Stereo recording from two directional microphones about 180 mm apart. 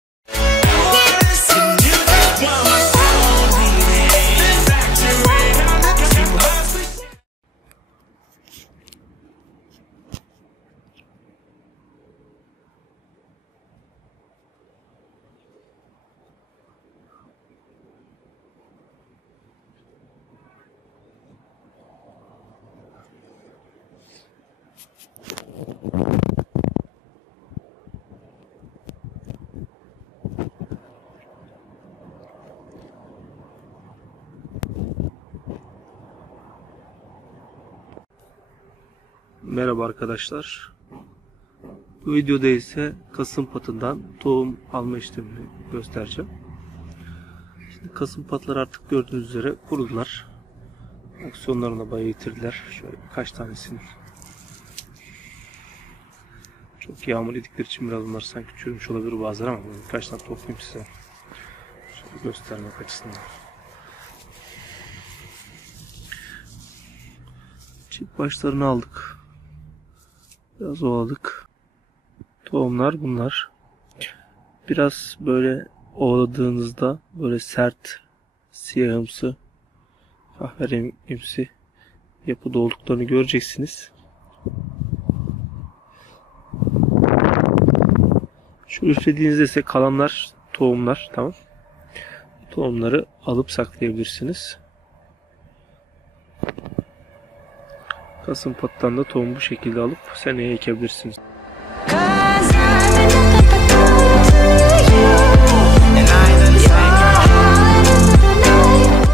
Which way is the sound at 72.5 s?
5° left (ahead or behind).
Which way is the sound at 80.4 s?
20° left (ahead or behind).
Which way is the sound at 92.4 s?
30° left (ahead or behind).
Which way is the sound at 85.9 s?
45° left (ahead or behind).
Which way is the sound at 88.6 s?
45° left (ahead or behind).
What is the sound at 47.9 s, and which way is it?
Speech, centre (ahead or behind).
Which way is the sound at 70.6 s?
20° left (ahead or behind).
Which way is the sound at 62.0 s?
5° left (ahead or behind).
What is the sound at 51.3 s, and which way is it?
Speech, 5° left (ahead or behind).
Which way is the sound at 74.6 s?
10° left (ahead or behind).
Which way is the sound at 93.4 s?
20° left (ahead or behind).